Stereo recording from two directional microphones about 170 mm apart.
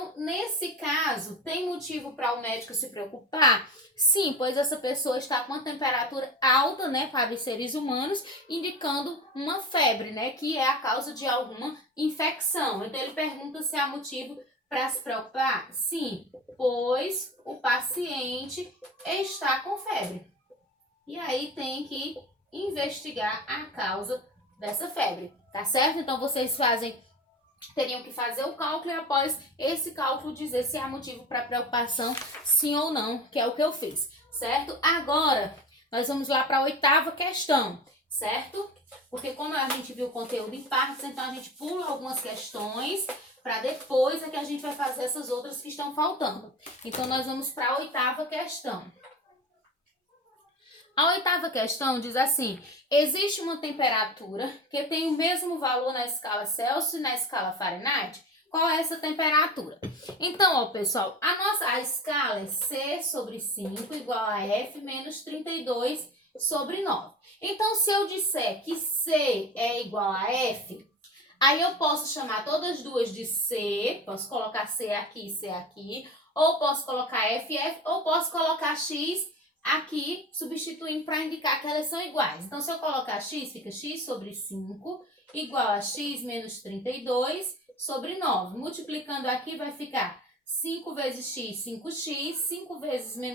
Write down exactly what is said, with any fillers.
Nesse caso, tem motivo para o médico se preocupar? Sim, pois essa pessoa está com uma temperatura alta, né, para os seres humanos, indicando uma febre, né, que é a causa de alguma infecção. Então, ele pergunta se há motivo para se preocupar? Sim, pois o paciente está com febre. E aí tem que investigar a causa dessa febre, tá certo? Então, vocês fazem... teriam que fazer o cálculo e após esse cálculo dizer se há motivo para preocupação, sim ou não, que é o que eu fiz, certo? Agora, nós vamos lá para a oitava questão, certo? Porque como a gente viu o conteúdo em partes, então a gente pula algumas questões para depois é que a gente vai fazer essas outras que estão faltando. Então, nós vamos para a oitava questão. A oitava questão diz assim: existe uma temperatura que tem o mesmo valor na escala Celsius e na escala Fahrenheit? Qual é essa temperatura? Então, ó, pessoal, a nossa a escala é C sobre cinco igual a F menos trinta e dois sobre nove. Então, se eu disser que C é igual a F, aí eu posso chamar todas as duas de C, posso colocar C aqui e C aqui, ou posso colocar F, F, ou posso colocar X aqui, substituindo para indicar que elas são iguais. Então, se eu colocar X, fica X sobre cinco igual a X menos trinta e dois sobre nove. Multiplicando aqui vai ficar cinco vezes X, cinco X, cinco vezes menos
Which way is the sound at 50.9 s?
20° left (ahead or behind).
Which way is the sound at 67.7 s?
20° left (ahead or behind).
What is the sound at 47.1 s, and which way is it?
A woman's voice, 15° left (ahead or behind).